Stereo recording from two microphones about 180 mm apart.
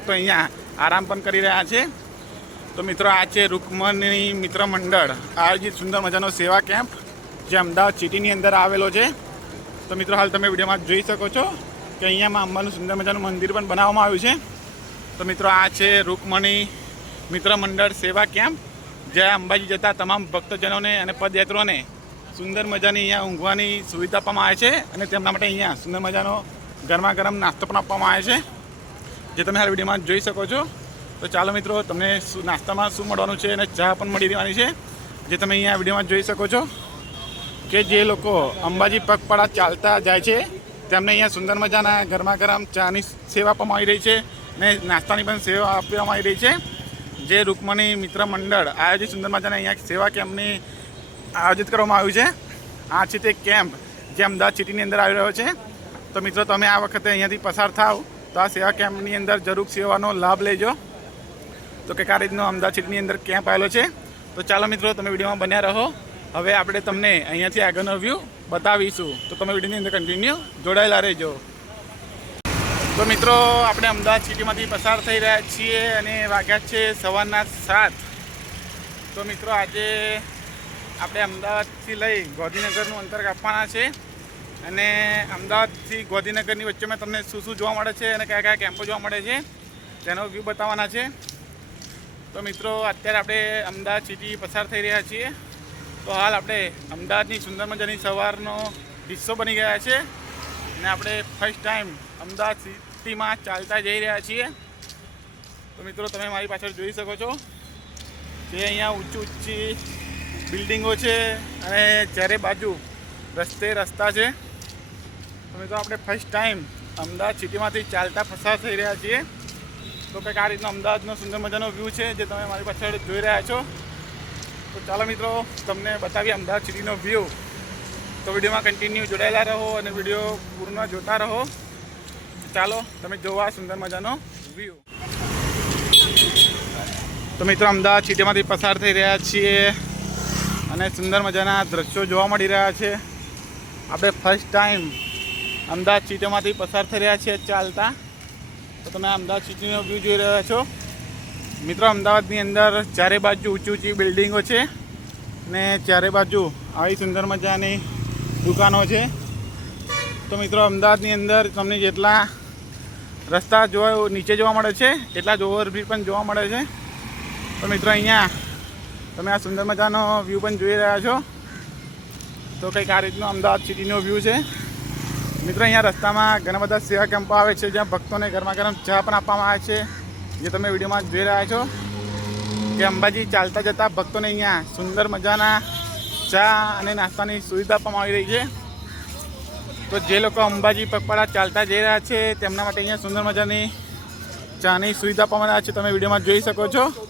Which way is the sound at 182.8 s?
15° left (ahead or behind).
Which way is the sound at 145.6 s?
5° left (ahead or behind).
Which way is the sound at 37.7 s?
30° left (ahead or behind).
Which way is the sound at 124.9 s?
10° left (ahead or behind).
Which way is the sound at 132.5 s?
5° left (ahead or behind).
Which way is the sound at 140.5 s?
Centre (ahead or behind).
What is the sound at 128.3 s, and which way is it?
Speech, 10° left (ahead or behind).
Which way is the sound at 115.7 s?
Centre (ahead or behind).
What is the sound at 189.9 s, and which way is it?
Speech, 5° left (ahead or behind).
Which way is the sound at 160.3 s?
40° left (ahead or behind).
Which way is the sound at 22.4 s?
45° left (ahead or behind).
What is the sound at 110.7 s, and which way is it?
Speech, 5° right (ahead or behind).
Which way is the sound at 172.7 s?
10° right (ahead or behind).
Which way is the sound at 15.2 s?
20° left (ahead or behind).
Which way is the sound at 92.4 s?
5° left (ahead or behind).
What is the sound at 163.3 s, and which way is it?
Speech, 10° left (ahead or behind).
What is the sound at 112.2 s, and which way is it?
Speech, 5° left (ahead or behind).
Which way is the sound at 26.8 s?
35° left (ahead or behind).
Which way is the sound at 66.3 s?
20° left (ahead or behind).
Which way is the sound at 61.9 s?
10° left (ahead or behind).